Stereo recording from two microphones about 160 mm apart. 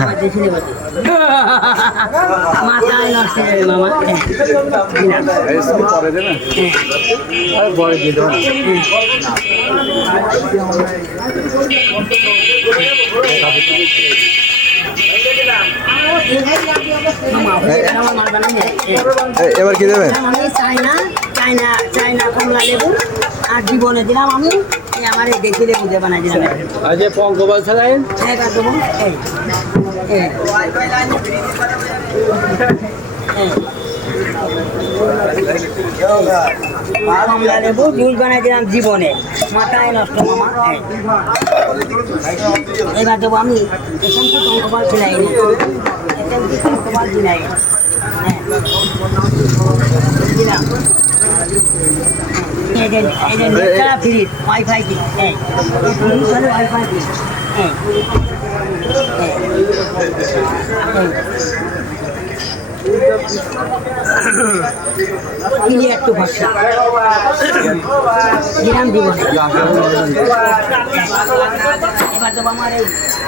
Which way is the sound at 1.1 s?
35° right (ahead or behind).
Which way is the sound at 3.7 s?
30° right (ahead or behind).